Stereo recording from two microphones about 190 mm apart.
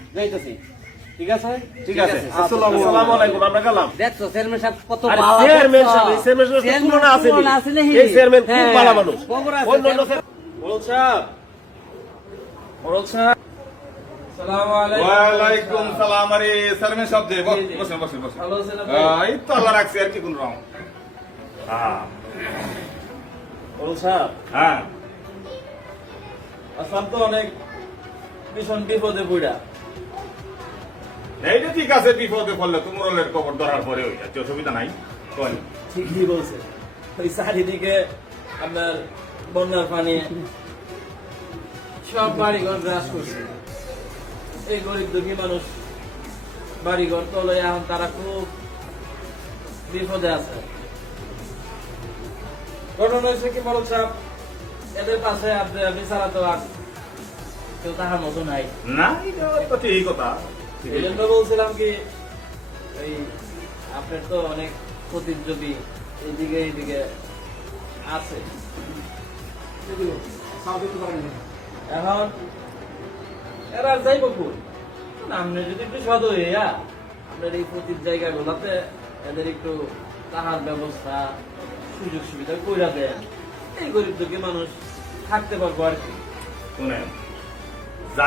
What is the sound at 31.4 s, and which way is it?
A man's voice, 10° left (ahead or behind).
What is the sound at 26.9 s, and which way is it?
A man's voice, 10° right (ahead or behind).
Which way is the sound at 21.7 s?
5° left (ahead or behind).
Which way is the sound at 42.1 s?
10° right (ahead or behind).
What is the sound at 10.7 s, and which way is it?
A man's voice, 5° left (ahead or behind).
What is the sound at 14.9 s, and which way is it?
Speech, 10° left (ahead or behind).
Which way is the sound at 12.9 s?
15° left (ahead or behind).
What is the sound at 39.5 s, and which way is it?
A man's voice, 10° right (ahead or behind).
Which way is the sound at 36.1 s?
15° right (ahead or behind).